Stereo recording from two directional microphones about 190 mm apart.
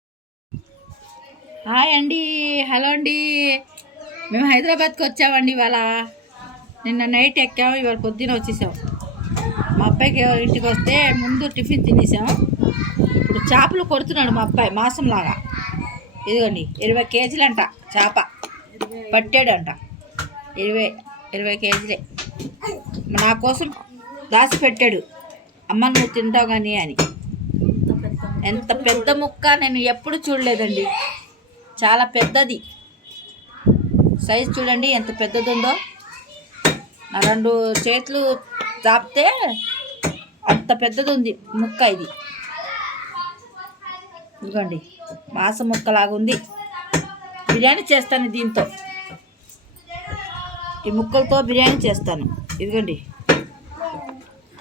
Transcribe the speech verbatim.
Hi అండి, hello అండి. మేము హైదరాబాద్కి వచ్చామండి. ఇవాళ నిన్న నైట్ ఎక్కాము, ఇవాళ పొద్దున వచ్చేసాం. మా అబ్బాయికి ఇంటికి వస్తే ముందు టిఫిన్ తినేసాం. ఇప్పుడు చేపలు కొడుతున్నాడు మా అబ్బాయి మాసంలాగా. ఇదిగోండి ఇరవై కేజీలు అంట చేప పట్టాడంట. ఇరవై ఇరవై కేజీలే నా కోసం దాచి పెట్టాడు. అమ్మ నువ్వు తింటావు కానీ అని. ఎంత పెద్ద ముక్క నేను ఎప్పుడు చూడలేదండి. చాలా పెద్దది సైజ్ చూడండి ఎంత పెద్దది ఉందో. నా రెండు చేతులు చాపితే అంత పెద్దది ఉంది ముక్క. ఇది ఇదిగోండి మాంసం ముక్కలాగా ఉంది. బిర్యానీ చేస్తాను దీంతో. ఈ ముక్కలతో బిర్యానీ చేస్తాను. ఇదిగోండి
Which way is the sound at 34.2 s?
25° right (ahead or behind).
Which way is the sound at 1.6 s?
30° right (ahead or behind).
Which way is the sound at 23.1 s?
45° right (ahead or behind).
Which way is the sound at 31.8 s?
30° right (ahead or behind).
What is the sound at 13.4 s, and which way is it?
Speech, 45° right (ahead or behind).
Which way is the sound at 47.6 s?
30° right (ahead or behind).